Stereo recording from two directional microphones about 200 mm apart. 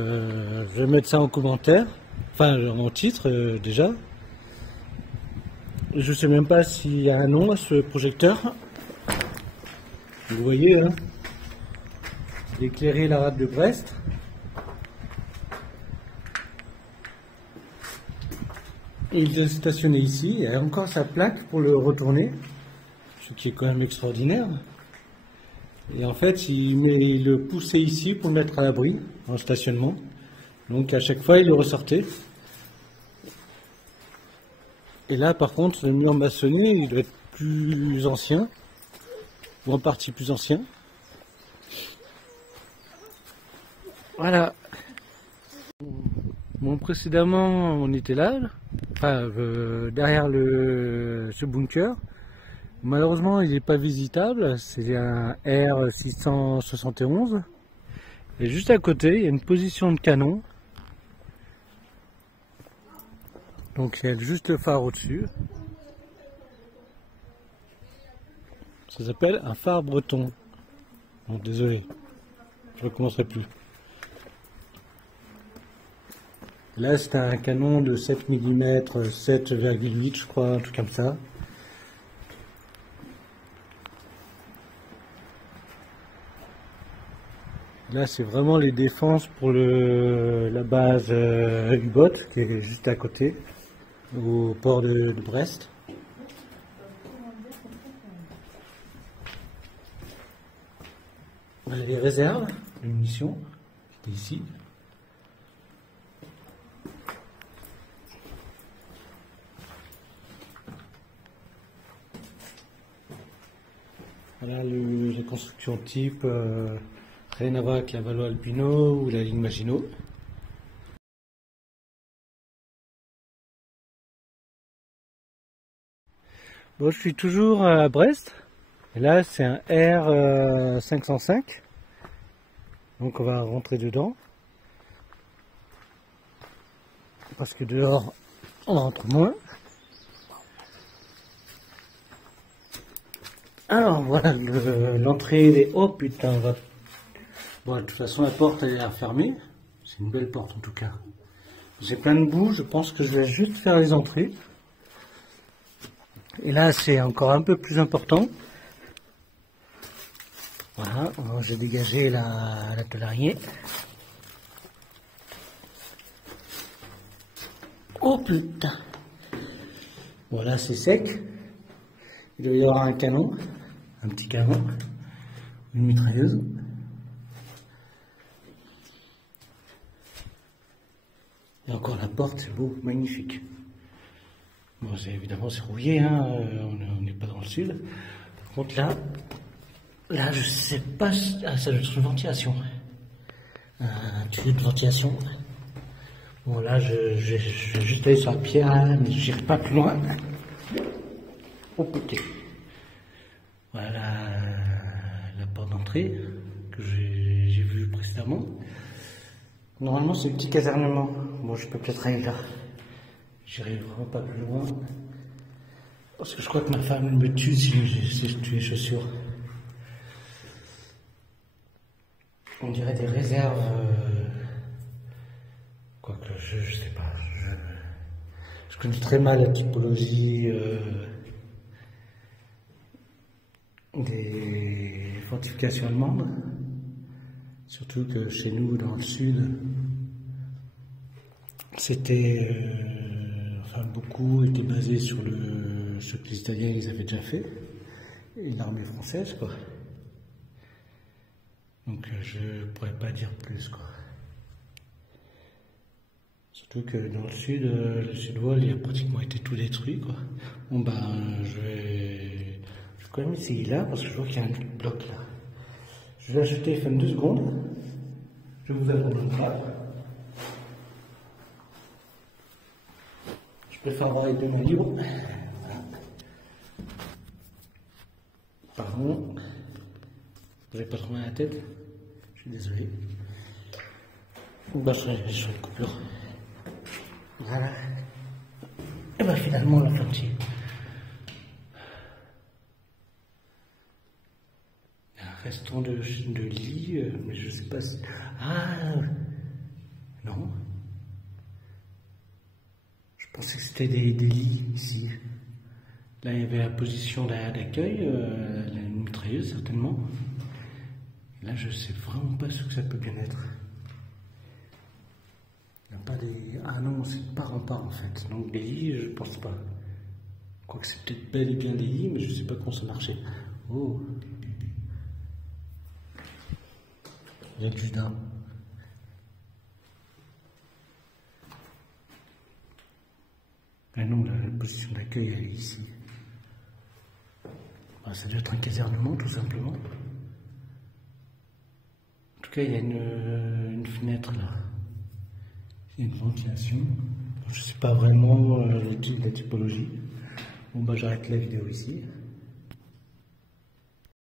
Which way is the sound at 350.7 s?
Centre (ahead or behind).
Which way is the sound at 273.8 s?
45° right (ahead or behind).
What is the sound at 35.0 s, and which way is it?
Speech, 25° left (ahead or behind).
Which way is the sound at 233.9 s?
15° left (ahead or behind).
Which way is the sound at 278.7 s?
25° right (ahead or behind).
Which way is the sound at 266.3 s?
10° right (ahead or behind).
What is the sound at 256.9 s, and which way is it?
Speech, 15° right (ahead or behind).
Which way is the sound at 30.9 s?
30° left (ahead or behind).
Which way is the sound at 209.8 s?
25° left (ahead or behind).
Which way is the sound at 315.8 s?
20° left (ahead or behind).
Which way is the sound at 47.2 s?
5° left (ahead or behind).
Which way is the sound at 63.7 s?
15° left (ahead or behind).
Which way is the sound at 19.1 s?
30° left (ahead or behind).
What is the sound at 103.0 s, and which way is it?
Speech, centre (ahead or behind).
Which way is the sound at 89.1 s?
Centre (ahead or behind).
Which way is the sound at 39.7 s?
30° left (ahead or behind).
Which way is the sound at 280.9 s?
Centre (ahead or behind).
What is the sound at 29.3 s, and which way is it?
Speech, 40° left (ahead or behind).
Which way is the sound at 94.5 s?
20° left (ahead or behind).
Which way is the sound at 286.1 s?
25° left (ahead or behind).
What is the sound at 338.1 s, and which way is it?
Speech, 20° left (ahead or behind).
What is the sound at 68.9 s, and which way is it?
Speech, 30° left (ahead or behind).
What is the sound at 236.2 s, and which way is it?
Timpani, 15° left (ahead or behind).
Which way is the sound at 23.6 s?
30° left (ahead or behind).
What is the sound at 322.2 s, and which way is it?
A man's voice, 40° left (ahead or behind).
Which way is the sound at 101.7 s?
20° left (ahead or behind).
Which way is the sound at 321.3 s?
30° left (ahead or behind).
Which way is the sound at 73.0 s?
35° left (ahead or behind).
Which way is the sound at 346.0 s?
35° left (ahead or behind).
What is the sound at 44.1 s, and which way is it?
Speech, 10° left (ahead or behind).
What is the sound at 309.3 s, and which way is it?
A man's voice, 5° left (ahead or behind).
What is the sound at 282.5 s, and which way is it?
Speech, 20° left (ahead or behind).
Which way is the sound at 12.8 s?
10° left (ahead or behind).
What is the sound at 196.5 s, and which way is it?
A man's voice, 10° left (ahead or behind).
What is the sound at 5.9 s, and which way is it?
Speech, 35° left (ahead or behind).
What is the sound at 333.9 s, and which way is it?
Speech, 10° left (ahead or behind).